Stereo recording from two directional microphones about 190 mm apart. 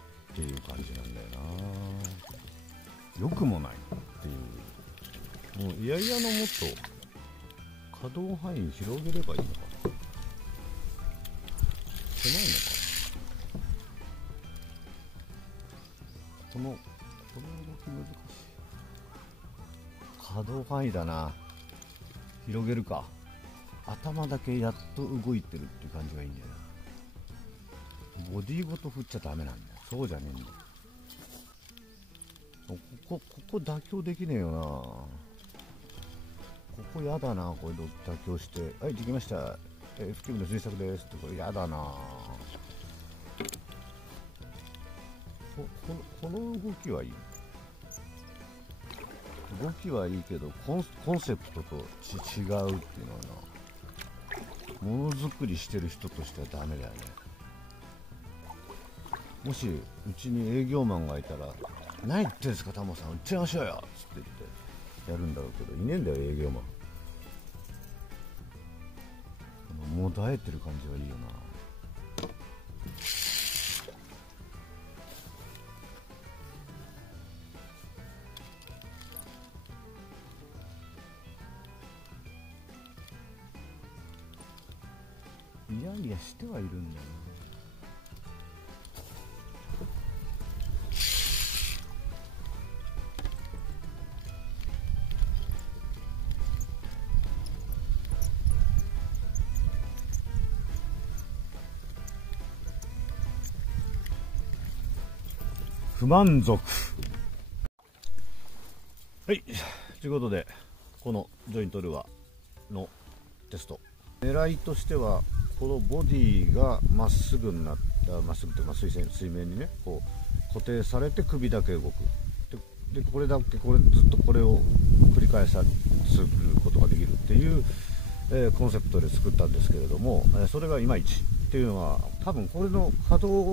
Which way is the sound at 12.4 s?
45° left (ahead or behind).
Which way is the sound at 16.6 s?
Centre (ahead or behind).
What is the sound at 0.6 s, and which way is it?
Speech, 25° left (ahead or behind).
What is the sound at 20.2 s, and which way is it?
Speech, 5° left (ahead or behind).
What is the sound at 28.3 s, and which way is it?
Speech, 5° left (ahead or behind).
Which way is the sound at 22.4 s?
5° left (ahead or behind).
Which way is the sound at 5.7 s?
Centre (ahead or behind).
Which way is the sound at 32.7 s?
10° left (ahead or behind).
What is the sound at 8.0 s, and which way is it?
Speech, 5° left (ahead or behind).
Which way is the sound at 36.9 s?
Centre (ahead or behind).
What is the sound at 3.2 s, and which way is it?
Speech, 15° left (ahead or behind).